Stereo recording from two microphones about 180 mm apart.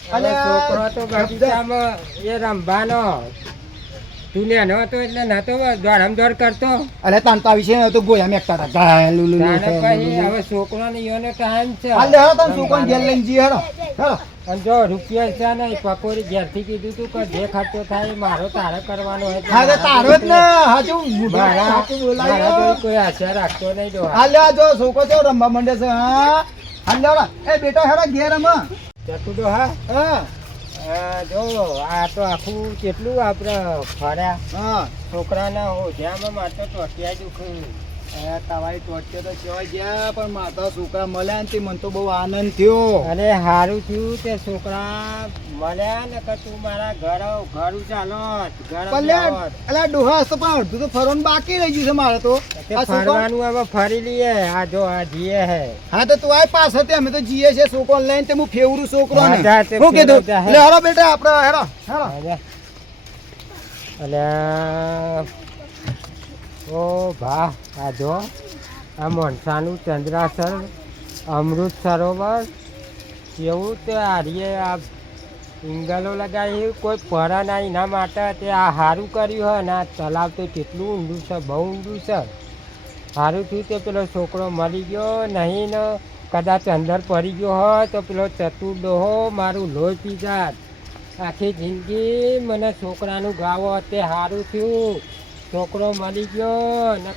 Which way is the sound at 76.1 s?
10° right (ahead or behind).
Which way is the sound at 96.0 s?
25° right (ahead or behind).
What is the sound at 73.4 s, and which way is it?
A man's voice, 20° right (ahead or behind).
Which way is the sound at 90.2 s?
20° right (ahead or behind).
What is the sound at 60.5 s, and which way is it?
Speech, 45° right (ahead or behind).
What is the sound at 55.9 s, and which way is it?
Speech, 45° right (ahead or behind).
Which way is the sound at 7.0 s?
30° right (ahead or behind).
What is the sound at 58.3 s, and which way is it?
Speech, 55° right (ahead or behind).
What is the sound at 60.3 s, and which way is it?
Speech, 30° right (ahead or behind).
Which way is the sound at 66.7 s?
10° right (ahead or behind).